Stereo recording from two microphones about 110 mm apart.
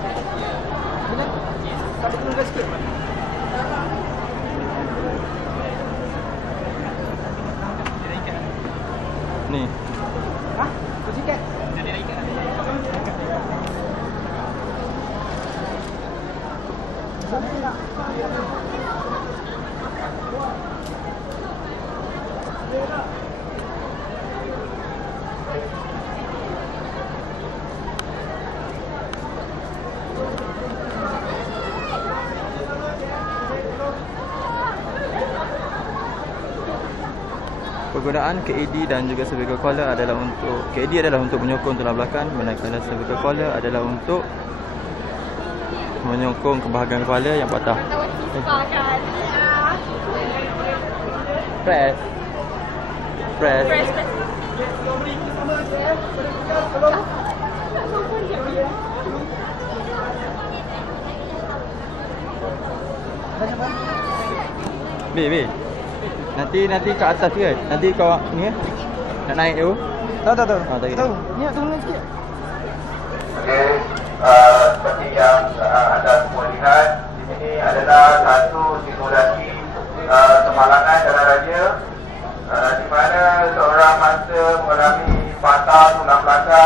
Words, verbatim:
Sabi ko guys ko. Nih. Hah? Kunci kan? Jadi naik kan? Penggunaan K A D dan juga cervical collar adalah untuk K A D adalah untuk menyokong tulang belakang, manakala cervical collar adalah untuk menyokong ke bahagian kepala yang patah. Press. Press. Press. Be, be. Nanti nanti ke atas ke? Nanti kau ni eh? Nak naik tu? Tahu tahu tahu. Ha, tahu. Ni nak turun sikit. Okey, uh, seperti yang uh, anda semua lihat, di sini adalah satu simulasi uh, kemalangan jalan raya uh, di mana seorang mangsa mengalami patah tulang belakang.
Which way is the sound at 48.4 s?
50° right (ahead or behind).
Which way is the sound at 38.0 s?
20° left (ahead or behind).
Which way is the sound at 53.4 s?
5° left (ahead or behind).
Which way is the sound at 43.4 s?
20° left (ahead or behind).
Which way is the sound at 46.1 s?
15° left (ahead or behind).